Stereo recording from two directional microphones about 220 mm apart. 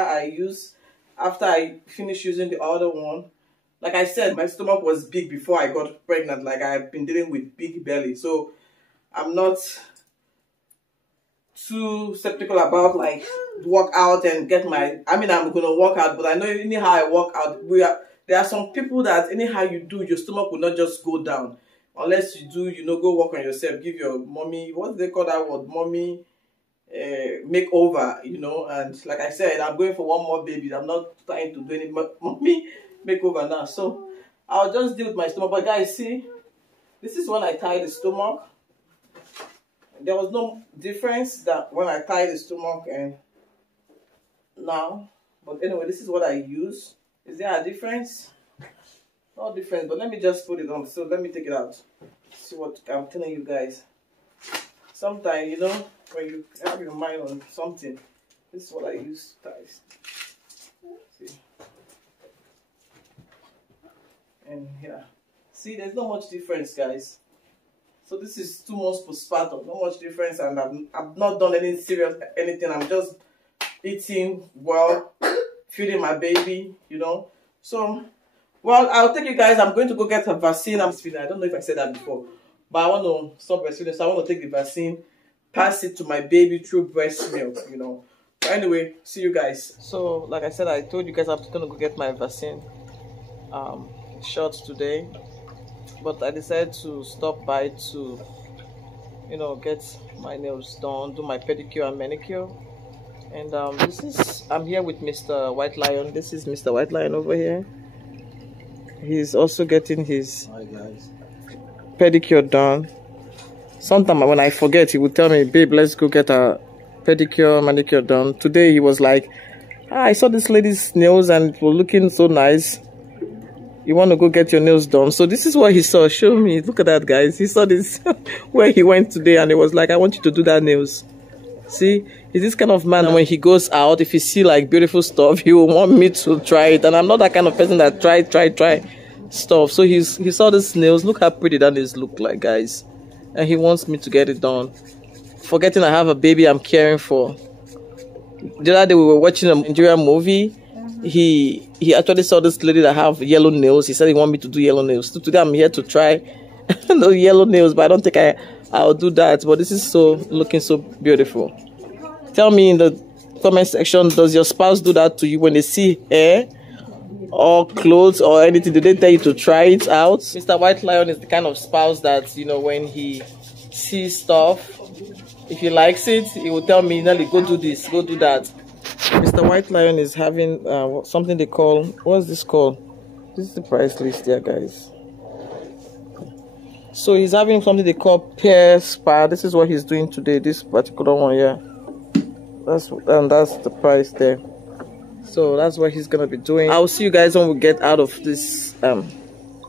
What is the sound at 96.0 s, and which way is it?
Speech, centre (ahead or behind).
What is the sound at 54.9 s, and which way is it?
A man's voice, 5° right (ahead or behind).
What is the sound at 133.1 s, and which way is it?
Speech, centre (ahead or behind).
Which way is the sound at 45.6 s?
5° right (ahead or behind).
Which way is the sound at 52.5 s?
5° right (ahead or behind).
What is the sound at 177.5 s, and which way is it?
Speech, 10° left (ahead or behind).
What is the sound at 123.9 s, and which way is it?
Speech, 10° left (ahead or behind).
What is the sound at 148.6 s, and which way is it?
Speech, centre (ahead or behind).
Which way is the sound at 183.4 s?
15° left (ahead or behind).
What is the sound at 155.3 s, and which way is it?
Speech, 5° right (ahead or behind).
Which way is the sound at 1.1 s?
5° right (ahead or behind).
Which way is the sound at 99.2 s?
5° left (ahead or behind).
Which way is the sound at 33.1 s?
5° right (ahead or behind).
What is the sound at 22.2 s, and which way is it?
Speech, centre (ahead or behind).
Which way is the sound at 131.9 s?
10° left (ahead or behind).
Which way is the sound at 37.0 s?
5° right (ahead or behind).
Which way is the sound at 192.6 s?
15° left (ahead or behind).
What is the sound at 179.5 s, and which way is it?
Speech, 35° left (ahead or behind).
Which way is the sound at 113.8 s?
15° left (ahead or behind).